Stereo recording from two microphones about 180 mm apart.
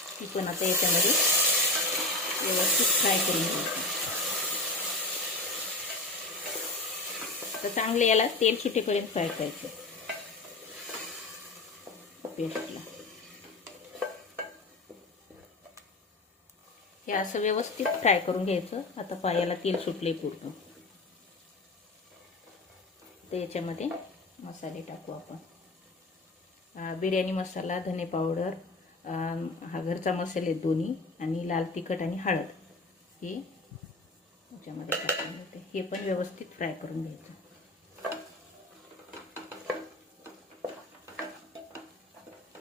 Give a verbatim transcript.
ती पण आता याच्यामध्ये व्यवस्थित फ्राय करून घ्यायची. तर चांगले याला तेल सुटेपर्यंत फ्राय करायचं पेस्टला. हे असं व्यवस्थित फ्राय करून घ्यायचं. आता पायाला तेल सुटले पूर्ण. तर याच्यामध्ये मसाले टाकू आपण. बिर्याणी मसाला, धने पावडर, हा घरचा मसाले दोन्ही, आणि लाल तिखट आणि हळद हे याच्यामध्ये टाकून घेते. हे पण व्यवस्थित फ्राय करून घ्यायचं.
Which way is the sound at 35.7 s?
45° left (ahead or behind).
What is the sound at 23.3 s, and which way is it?
A woman's voice, 35° left (ahead or behind).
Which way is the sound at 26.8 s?
45° left (ahead or behind).